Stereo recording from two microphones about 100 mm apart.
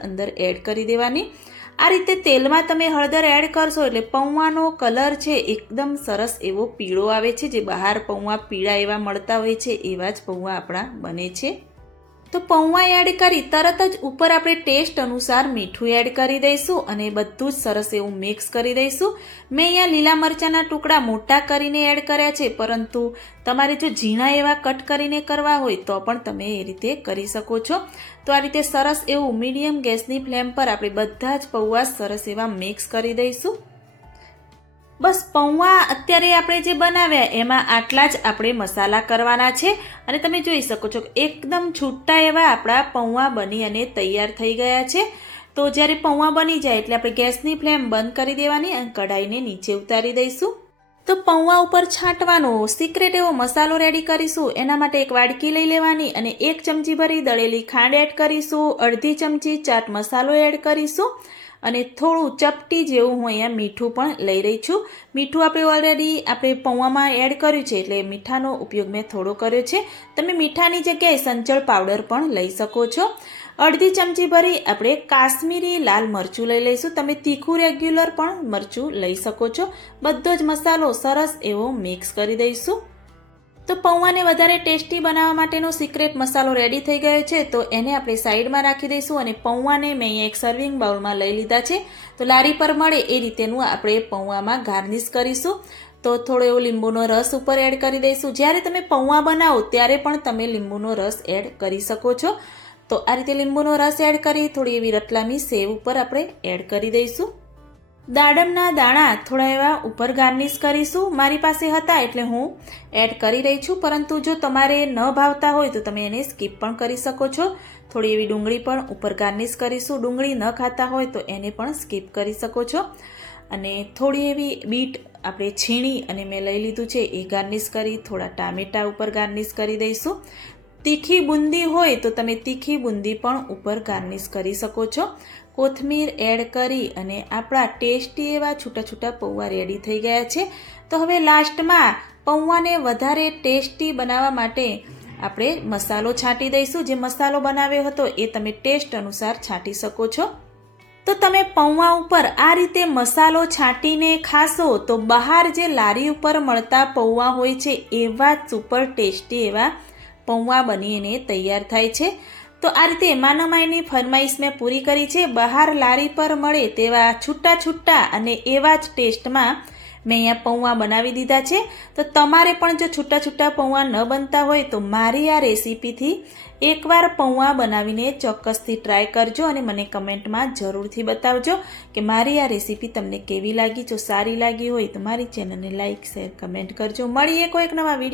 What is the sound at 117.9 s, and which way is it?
Speech, 25° left (ahead or behind).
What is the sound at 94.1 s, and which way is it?
Speech, 45° left (ahead or behind).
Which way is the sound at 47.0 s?
30° left (ahead or behind).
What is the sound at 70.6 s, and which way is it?
Speech, 40° left (ahead or behind).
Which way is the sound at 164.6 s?
35° left (ahead or behind).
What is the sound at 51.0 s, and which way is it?
A woman's voice, 45° left (ahead or behind).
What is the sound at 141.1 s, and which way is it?
A woman's voice, 35° left (ahead or behind).